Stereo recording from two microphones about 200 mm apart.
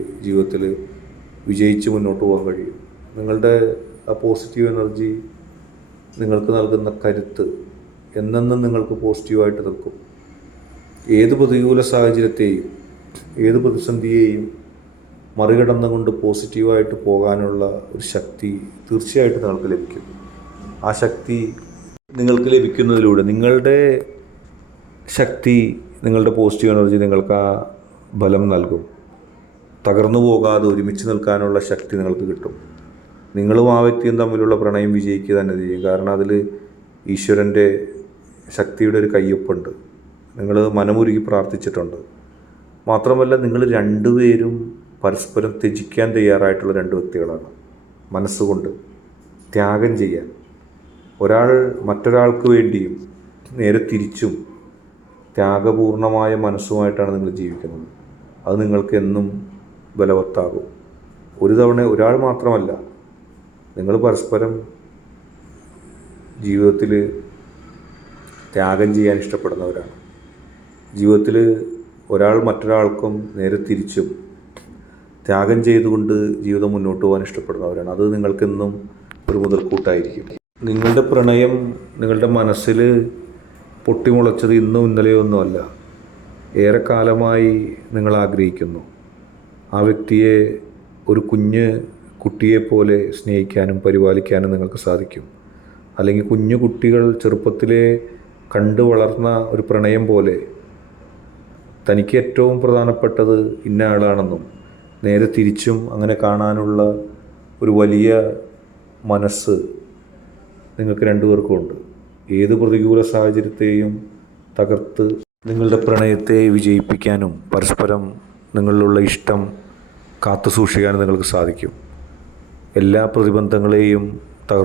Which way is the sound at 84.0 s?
60° right (ahead or behind).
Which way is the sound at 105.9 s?
25° right (ahead or behind).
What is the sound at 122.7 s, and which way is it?
Speech, 55° right (ahead or behind).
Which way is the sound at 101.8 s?
50° right (ahead or behind).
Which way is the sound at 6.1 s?
50° right (ahead or behind).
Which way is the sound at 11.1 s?
50° right (ahead or behind).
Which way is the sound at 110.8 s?
45° right (ahead or behind).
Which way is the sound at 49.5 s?
15° right (ahead or behind).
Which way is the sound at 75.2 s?
10° right (ahead or behind).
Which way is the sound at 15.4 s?
50° right (ahead or behind).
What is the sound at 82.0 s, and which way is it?
Speech, 55° right (ahead or behind).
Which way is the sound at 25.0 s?
45° right (ahead or behind).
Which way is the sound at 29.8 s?
40° right (ahead or behind).